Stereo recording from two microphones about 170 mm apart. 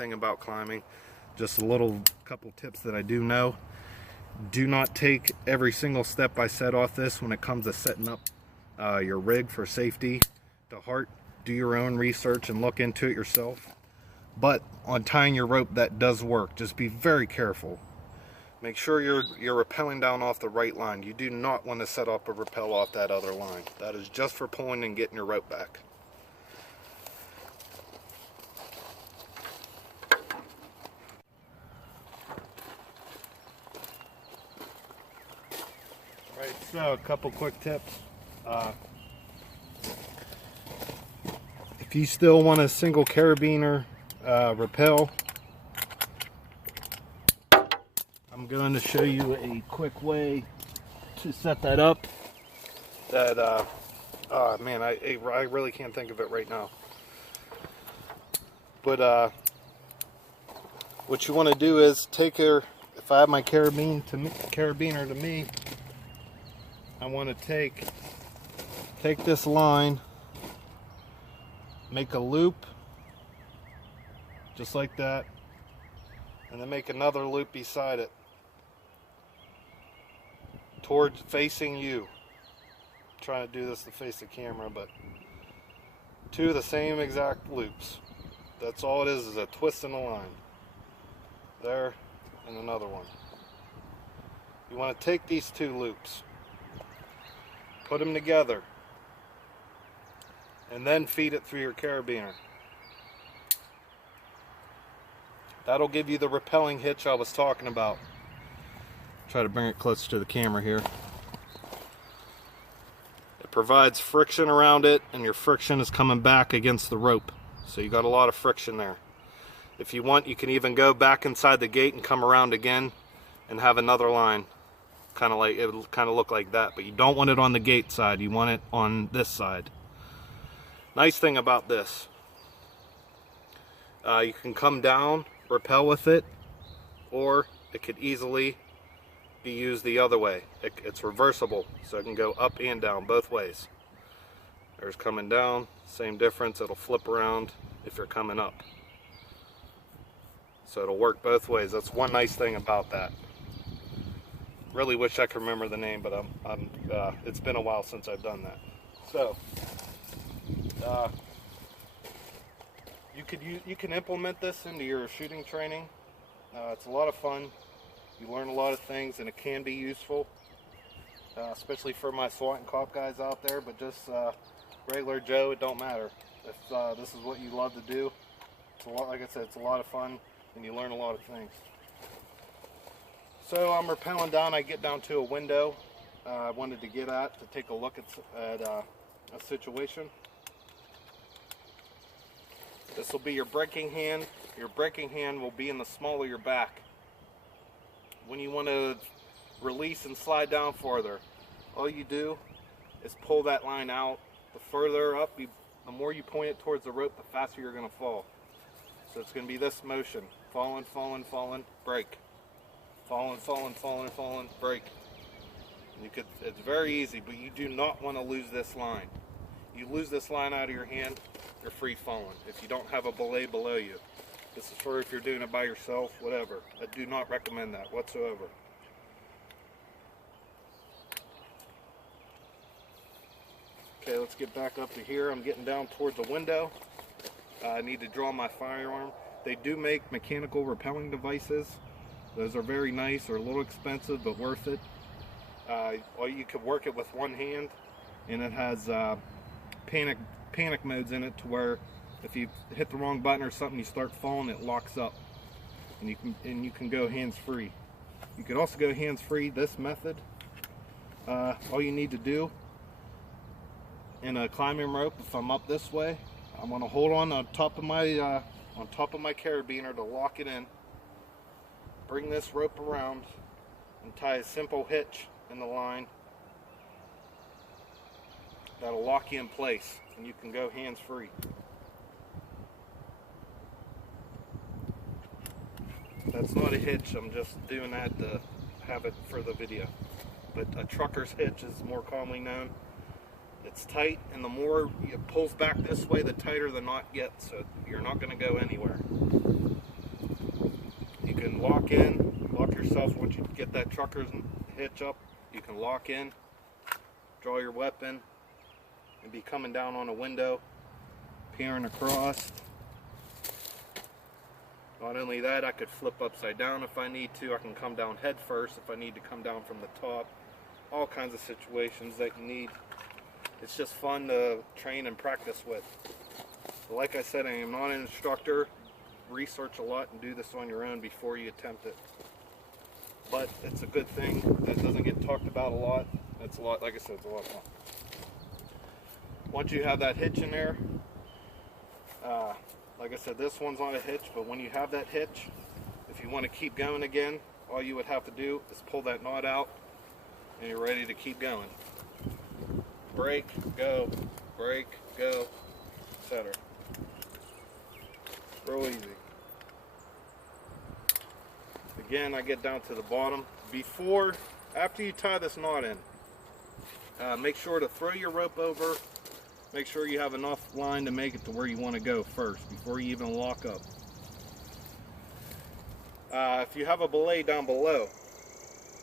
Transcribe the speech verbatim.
thing about climbing. Just a little couple tips that I do know. Do not take every single step I said off this when it comes to setting up uh, your rig for safety to heart. Do your own research and look into it yourself. But on tying your rope, that does work. Just be very careful. Make sure you're you're rappelling down off the right line. You do not want to set up a rappel off that other line. That is just for pulling and getting your rope back. Alright, so a couple quick tips. Uh, if you still want a single carabiner uh, rappel, I'm going to show you a quick way to set that up. That, uh, oh man, I, I really can't think of it right now. But uh, what you want to do is take her, if I have my carabiner to me, carabiner to me, I want to take, take this line, make a loop, just like that, and then make another loop beside it. Towards facing you. I'm trying to do this to face the camera, but two of the same exact loops. That's all it is, is a twist in the line. There, and another one. You want to take these two loops, put them together, and then feed it through your carabiner. That'll give you the rappelling hitch I was talking about. Try to bring it closer to the camera here. It provides friction around it, and your friction is coming back against the rope. So you got a lot of friction there. If you want, you can even go back inside the gate and come around again and have another line. Kind of like, it would kind of look like that, but you don't want it on the gate side. You want it on this side. Nice thing about this, uh, you can come down, rappel with it, or it could easily be used the other way. It, it's reversible, so it can go up and down both ways. There's coming down, same difference. It'll flip around if you're coming up. So it'll work both ways. That's one nice thing about that. Really wish I could remember the name, but I'm, I'm, uh, it's been a while since I've done that. So, uh, you could use, you can implement this into your shooting training. Uh, it's a lot of fun. You learn a lot of things, and it can be useful, uh, especially for my SWAT and cop guys out there. But just uh, regular Joe, it don't matter. If uh, this is what you love to do, it's a lot. Like I said, it's a lot of fun, and you learn a lot of things. So I'm rappelling down. I get down to a window uh, I wanted to get at to take a look at, at uh, a situation. This will be your braking hand. Your braking hand will be in the small of your back. when you want to release and slide down farther, all you do is pull that line out. The further up, you, the more you point it towards the rope, the faster you're going to fall. So it's going to be this motion. Falling, falling, falling, break. Falling, falling, falling, falling, break. You could, it's very easy, but you do not want to lose this line. You lose this line out of your hand, you're free falling. If you don't have a belay below you. This is for if you're doing it by yourself, whatever. I do not recommend that whatsoever. Okay, let's get back up to here. I'm getting down towards the window. Uh, I need to draw my firearm. They do make mechanical rappelling devices. Those are very nice. They're a little expensive, but worth it. Uh, or you could work it with one hand, and it has uh, panic panic modes in it to where if you hit the wrong button or something, you start falling, it locks up, and you can and you can go hands free. You could also go hands free this method. Uh, all you need to do in a climbing rope, if I'm up this way, I'm going to hold on on top of my uh, on top of my carabiner to lock it in. Bring this rope around and tie a simple hitch in the line. That'll lock you in place, and you can go hands free. That's not a hitch, I'm just doing that to have it for the video. But a trucker's hitch is more commonly known. It's tight, and the more it pulls back this way, the tighter the knot gets, so you're not going to go anywhere. You can lock in, lock yourself once you get that trucker's hitch up. You can lock in, draw your weapon, and be coming down on a window, peering across. Not only that, I could flip upside down if I need to. I can come down head first if I need to come down from the top. All kinds of situations that you need. It's just fun to train and practice with. But like I said, I am not an instructor. Research a lot and do this on your own before you attempt it. But it's a good thing that doesn't get talked about a lot. It's a lot, like I said, it's a lot of fun. Once you have that hitch in there, uh, like I said, this one's on a hitch, but when you have that hitch, if you want to keep going again, all you would have to do is pull that knot out, and you're ready to keep going. Break, go, break, go, et cetera. Real easy. Again, I get down to the bottom. Before, after you tie this knot in, uh, make sure to throw your rope over. Make sure you have enough line to make it to where you want to go first, before you even lock up. Uh, if you have a belay down below,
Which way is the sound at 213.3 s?
10° left (ahead or behind).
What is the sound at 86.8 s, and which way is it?
Speech, 90° left.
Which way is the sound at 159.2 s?
20° left (ahead or behind).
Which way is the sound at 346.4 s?
75° left (ahead or behind).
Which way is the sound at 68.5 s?
10° left (ahead or behind).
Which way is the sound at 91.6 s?
15° left (ahead or behind).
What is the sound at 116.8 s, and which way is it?
Speech, 45° left (ahead or behind).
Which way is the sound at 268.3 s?
10° left (ahead or behind).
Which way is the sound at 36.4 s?
5° left (ahead or behind).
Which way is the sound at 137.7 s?
90° left.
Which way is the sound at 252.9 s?
10° left (ahead or behind).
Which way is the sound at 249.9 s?
70° left (ahead or behind).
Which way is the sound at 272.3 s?
10° left (ahead or behind).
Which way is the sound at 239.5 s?
65° left (ahead or behind).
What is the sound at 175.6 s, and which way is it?
Speech, 10° left (ahead or behind).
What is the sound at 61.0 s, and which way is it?
Speech, 25° left (ahead or behind).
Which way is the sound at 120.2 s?
90° left.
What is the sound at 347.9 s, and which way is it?
Speech, 10° left (ahead or behind).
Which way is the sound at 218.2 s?
80° left.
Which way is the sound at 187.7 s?
10° left (ahead or behind).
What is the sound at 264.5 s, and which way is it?
Speech, 10° left (ahead or behind).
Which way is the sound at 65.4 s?
10° left (ahead or behind).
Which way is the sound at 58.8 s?
20° left (ahead or behind).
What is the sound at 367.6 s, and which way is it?
Speech, 20° left (ahead or behind).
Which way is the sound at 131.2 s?
15° left (ahead or behind).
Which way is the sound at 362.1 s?
55° left (ahead or behind).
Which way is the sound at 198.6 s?
65° left (ahead or behind).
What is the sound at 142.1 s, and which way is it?
Speech, 20° left (ahead or behind).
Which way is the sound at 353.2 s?
90° left.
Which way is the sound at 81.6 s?
90° left.